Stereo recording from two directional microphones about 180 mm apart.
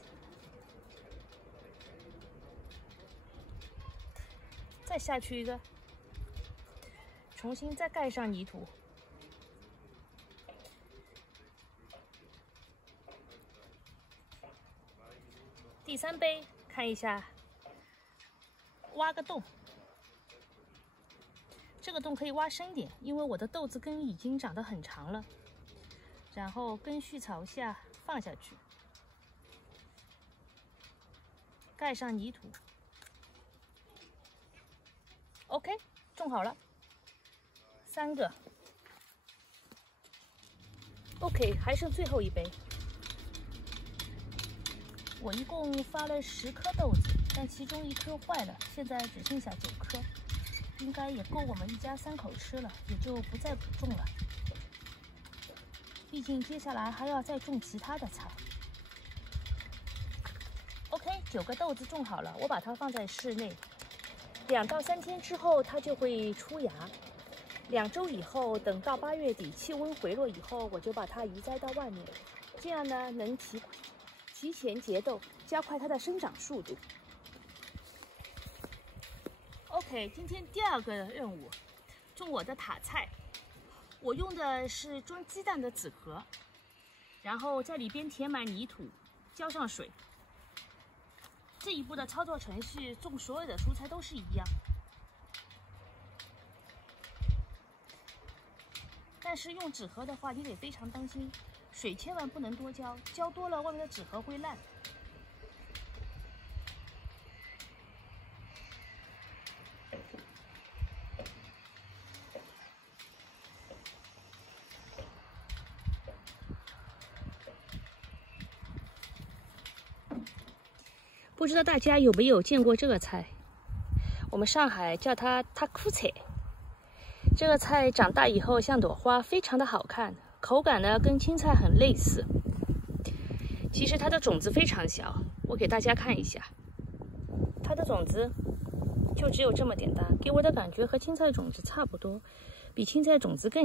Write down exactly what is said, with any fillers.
再下去一个，重新再盖上泥土。第三杯看一下，挖个洞。这个洞可以挖深一点，因为我的豆子根已经长得很长了。然后根须朝下放下去，盖上泥土。OK， 种好了，三个。OK， 还剩最后一杯。我一共发了十颗豆子，但其中一颗坏了，现在只剩下九颗，应该也够我们一家三口吃了，也就不再补种了。毕竟接下来还要再种其他的菜。OK， 九个豆子种好了，我把它放在室内。两到三天之后，它就会出芽。两周以后，等到八月底气温回落以后，我就把它移栽到外面，这样呢能提提前结豆，加快它的生长速度。OK， 今天第二个任务，种我的塔菜。我用的是装鸡蛋的纸盒，然后在里边填满泥土，浇上水。这一步的操作程序，种所有的蔬菜都是一样，但是用纸盒的话，你得非常当心，水千万不能多浇，浇多了外面的纸盒会烂。不知道大家有没有见过这个菜？我们上海叫它塔库菜。这个菜长大以后像朵花，非常的好看，口感呢跟青菜很类似。其实它的种子非常小，我给大家看一下，它的种子就只有这么点大，给我的感觉和青菜种子差不多，比青菜种子更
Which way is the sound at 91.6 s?
Centre (ahead or behind).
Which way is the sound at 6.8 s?
Centre (ahead or behind).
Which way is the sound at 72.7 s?
Centre (ahead or behind).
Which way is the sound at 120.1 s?
5° right (ahead or behind).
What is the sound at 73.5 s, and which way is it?
Speech, 20° left (ahead or behind).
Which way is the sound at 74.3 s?
35° right (ahead or behind).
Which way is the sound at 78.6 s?
20° right (ahead or behind).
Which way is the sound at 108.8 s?
40° left (ahead or behind).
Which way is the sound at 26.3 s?
Centre (ahead or behind).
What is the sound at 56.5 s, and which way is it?
Speech, centre (ahead or behind).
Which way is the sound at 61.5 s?
Centre (ahead or behind).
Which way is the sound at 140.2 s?
10° left (ahead or behind).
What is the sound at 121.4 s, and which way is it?
Speech, 10° left (ahead or behind).